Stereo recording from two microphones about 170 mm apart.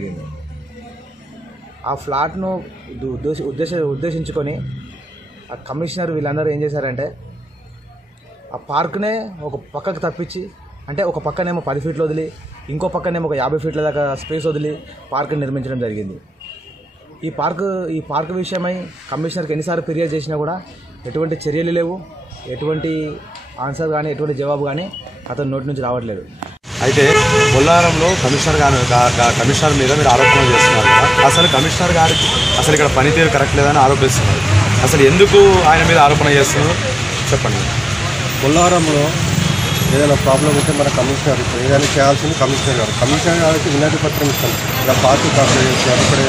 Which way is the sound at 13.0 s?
35° right (ahead or behind).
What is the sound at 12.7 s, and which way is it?
Speech, 10° right (ahead or behind).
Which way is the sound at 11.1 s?
10° right (ahead or behind).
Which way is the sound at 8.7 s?
35° right (ahead or behind).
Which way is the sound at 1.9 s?
35° right (ahead or behind).